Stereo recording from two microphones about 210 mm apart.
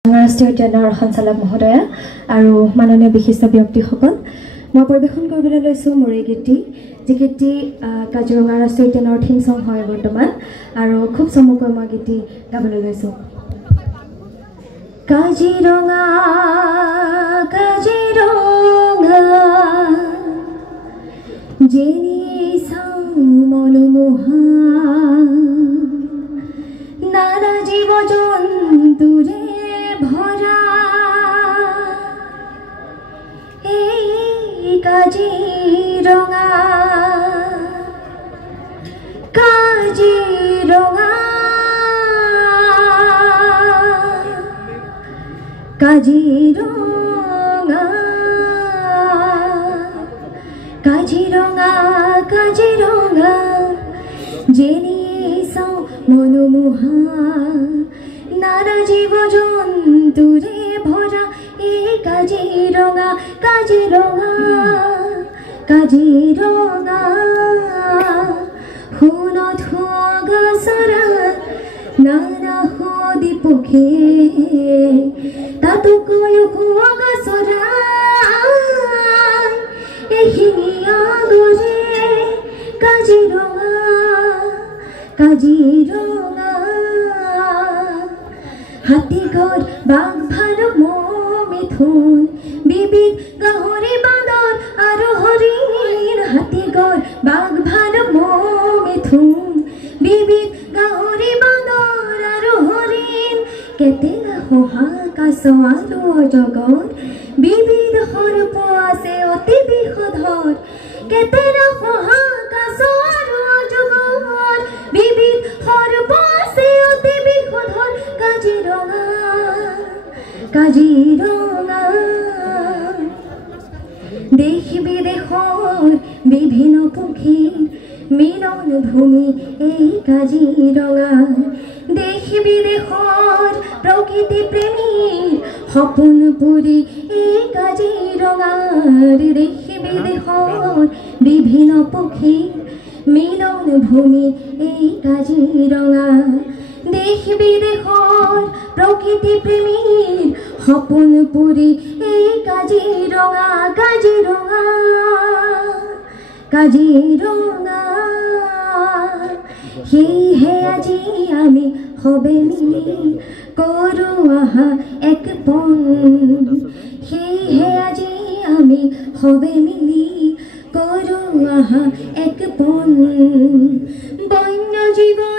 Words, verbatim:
ৰাষ্ট্ৰীয় উদ্যানৰ সঞ্চালক মহোদয়া আৰু মাননীয় বিশিষ্ট ব্যক্তিসকল, মই পৰিৱেশন কৰিবলৈ লৈছোঁ মোৰ এই গীতটি, যি গীতটি কাজিৰঙা ৰাষ্ট্ৰীয় উদ্যানৰ থিম ছং হয় বৰ্তমান, আৰু খুব চমুকৈ মই গীতটি গাবলৈ লৈছোঁ। কাজিৰঙা কাজিৰঙা যেনি চাওঁ মনোমোহা, নানা জীৱ জন্তুৰে ভৰা এই কাজিৰঙা কাজিৰঙা কাজিৰঙা কাজিৰঙা কাজিৰঙা যেনি চাওঁ মনোমোহা, নানা জীৱ জন্তুৰে ভৰা এই কাজিৰঙা কাজিৰঙা কাজিৰঙা সোণত গছৰা নানা সদি পক্ষী, তাতোকৈ গছৰা এশিঙীয়া গড়ে কাজিৰঙা কাজিৰঙা হাতীগড় বাঘ ভালুক মহ মিথুন বিবিধ গাহৰি বান্দৰ আৰু হৰিণ, হাতীগড় বাঘ ভালুক মহ মিথুন বিবিধ গাহৰি বান্দৰ আৰু হৰিণ, কেতেলা শহা কাছ আৰু অজগৰ বিবিধ সৰ্প আছে অতি বিষধৰ, কেতেলা শহা কাছ আৰু অজগৰ বিবিধ সৰ্প আছে অতি বিষধৰ কাজিৰঙা কাজিৰঙা দেশ বিদেশৰ বিভিন্ন পক্ষীৰ মিলন ভূমি এই কাজিৰঙা, দেশ বিদেশৰ প্ৰকৃতি প্ৰেমীৰ সপোন পুৰি এই কাজিৰঙাৰ, দেশ বিদেশৰ বিভিন্ন পক্ষীৰ মিলন ভূমি এই কাজিৰঙা, দেশ বিদেশৰ প্ৰকৃতি প্ৰেমীৰ সপোন পুৰি এই কাজিৰঙা কাজিৰঙা কাজিৰঙা সেয়েহে আজি আমি সবে মিলি কৰোঁ আহা এক পণ, সেয়েহে আজি আমি সবে মিলি কৰোঁ আহা এক পণ, বন্য জীৱ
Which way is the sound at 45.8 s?
45° right (ahead or behind).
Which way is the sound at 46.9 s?
45° right (ahead or behind).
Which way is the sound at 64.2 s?
45° right (ahead or behind).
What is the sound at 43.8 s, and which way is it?
Music, 45° right (ahead or behind).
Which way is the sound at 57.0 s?
45° right (ahead or behind).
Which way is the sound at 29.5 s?
45° right (ahead or behind).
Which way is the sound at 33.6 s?
45° right (ahead or behind).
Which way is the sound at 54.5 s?
40° right (ahead or behind).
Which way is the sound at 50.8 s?
45° right (ahead or behind).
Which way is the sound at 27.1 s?
45° right (ahead or behind).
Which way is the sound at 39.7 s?
45° right (ahead or behind).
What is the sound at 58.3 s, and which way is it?
Female singing, 45° right (ahead or behind).